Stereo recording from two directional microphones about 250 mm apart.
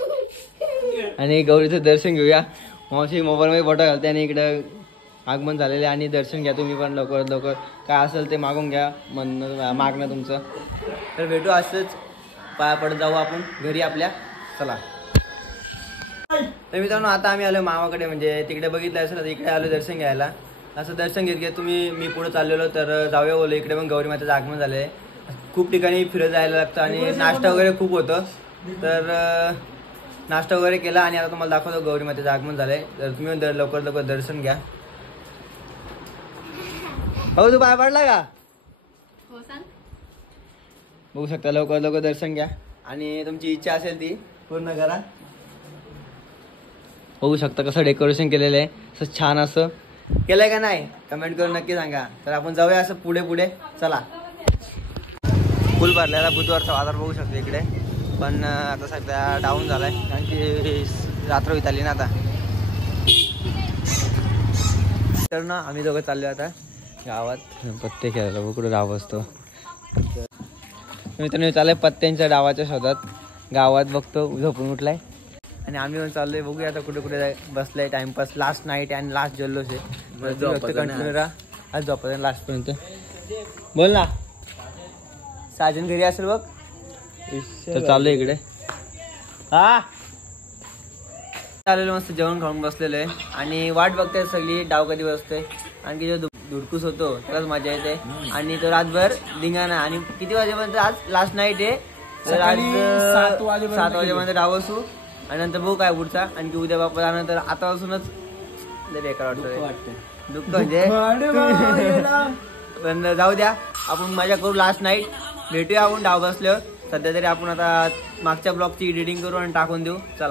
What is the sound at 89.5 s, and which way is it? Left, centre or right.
Speech, left.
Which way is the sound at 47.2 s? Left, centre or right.
Centre.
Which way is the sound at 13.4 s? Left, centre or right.
Centre.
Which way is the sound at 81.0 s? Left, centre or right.
Centre.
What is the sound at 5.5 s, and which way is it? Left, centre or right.
Speech, left.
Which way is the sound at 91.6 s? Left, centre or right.
Centre.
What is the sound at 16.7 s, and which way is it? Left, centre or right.
Speech, centre.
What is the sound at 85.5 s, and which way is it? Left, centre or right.
A man's voice, centre.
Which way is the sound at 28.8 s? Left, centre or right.
Centre.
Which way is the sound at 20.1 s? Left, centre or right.
Centre.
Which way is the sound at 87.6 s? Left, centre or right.
Left.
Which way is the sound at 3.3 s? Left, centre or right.
Left.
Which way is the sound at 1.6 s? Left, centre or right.
Centre.